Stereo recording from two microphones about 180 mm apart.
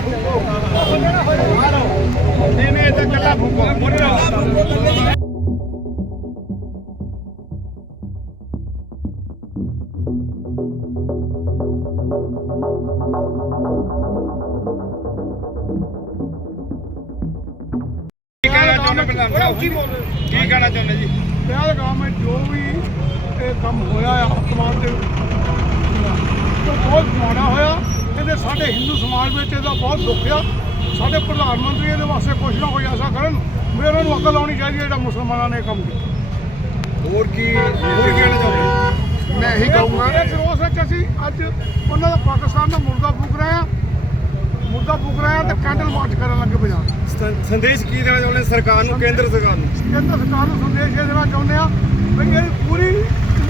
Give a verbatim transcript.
ਕੀ ਕਹਿਣਾ ਚਾਹੁੰਦੇ ਜੀ? ਮੈਂ ਕਹਾਂ ਜੋ ਵੀ ਇਹ ਕੰਮ ਹੋਇਆ ਆ ਸਮਾਜ ਦੇ ਤੋਂ ਬਹੁਤ ਮਾੜਾ ਹੋਇਆ। ਇਹਦੇ ਸਾਡੇ ਹਿੰਦੂ ਸਮਾਜ ਵਿੱਚ ਇਹਦਾ ਬਹੁਤ ਦੁੱਖ ਆ। ਸਾਡੇ ਪ੍ਰਧਾਨ ਮੰਤਰੀ ਇਹਦੇ ਵਾਸਤੇ ਕੁਛ ਨਾ ਕੋਈ ਐਸਾ ਕਰਨ ਵੀ ਉਹਨਾਂ ਨੂੰ ਅਕਲ ਆਉਣੀ ਚਾਹੀਦੀ ਹੈ ਜਿਹੜਾ ਮੁਸਲਮਾਨਾਂ ਨੇ ਕੰਮ ਕੀਤਾ। ਹੋਰ ਕੀ ਹੋਰ ਕਹਿਣਾ ਚਾਹੁੰਦੇ? ਮੈਂ ਇਹੀ ਕਹੂੰਗਾ ਇਸ ਰੋਸ ਵਿੱਚ ਅਸੀਂ ਅੱਜ ਉਹਨਾਂ ਦਾ ਪਾਕਿਸਤਾਨ ਦਾ ਮੁਰਦਾ ਫੂਕ ਰਹੇ ਹਾਂ ਮੁਰਦਾ ਫੂਕ ਰਹੇ ਹਾਂ ਤੇ ਕੈਂਡਲ ਮਾਰਚ ਕਰਨ ਲੱਗੇ ਬਾਜ਼ਾਰ। ਸੰਦੇਸ਼ ਕੀ ਦੇਣਾ ਚਾਹੁੰਦੇ ਸਰਕਾਰ ਨੂੰ, ਕੇਂਦਰ ਸਰਕਾਰ ਨੂੰ? ਕੇਂਦਰ ਸਰਕਾਰ ਨੂੰ ਸੰਦੇਸ਼ ਇਹ ਦੇਣਾ ਚਾਹੁੰਦੇ ਆ ਵੀ ਇਹ ਪੂਰੀ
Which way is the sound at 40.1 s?
35° left (ahead or behind).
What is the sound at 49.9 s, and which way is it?
Speech, 15° left (ahead or behind).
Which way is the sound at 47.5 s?
75° left (ahead or behind).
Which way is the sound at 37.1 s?
65° left (ahead or behind).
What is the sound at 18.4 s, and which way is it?
Speech, 70° left (ahead or behind).